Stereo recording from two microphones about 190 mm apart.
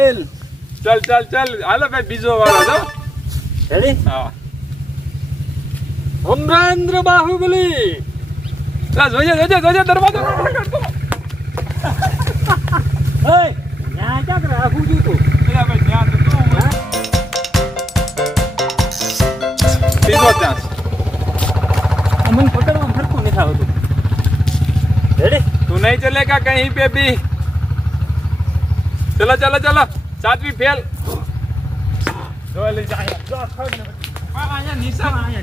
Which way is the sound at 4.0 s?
5° left (ahead or behind).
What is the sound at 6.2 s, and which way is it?
A man's voice, 5° right (ahead or behind).